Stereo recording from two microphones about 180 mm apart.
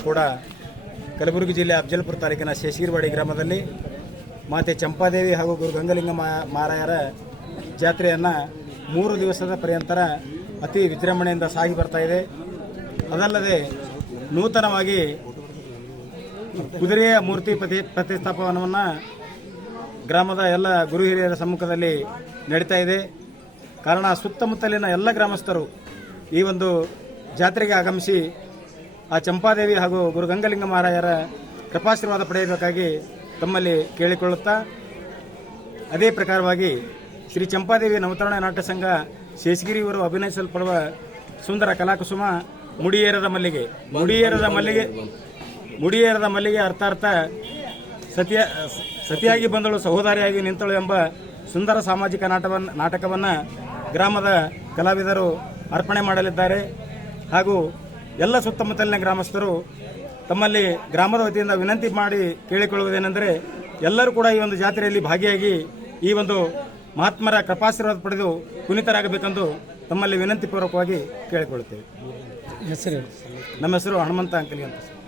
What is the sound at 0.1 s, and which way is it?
A man's voice, 15° left (ahead or behind).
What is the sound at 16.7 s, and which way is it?
A man's voice, 20° left (ahead or behind).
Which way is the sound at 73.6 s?
15° left (ahead or behind).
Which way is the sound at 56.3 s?
15° left (ahead or behind).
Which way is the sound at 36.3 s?
15° left (ahead or behind).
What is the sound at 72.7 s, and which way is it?
Speech, 40° right (ahead or behind).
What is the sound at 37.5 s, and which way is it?
A man's voice, 15° left (ahead or behind).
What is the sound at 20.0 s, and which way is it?
A man's voice, 15° left (ahead or behind).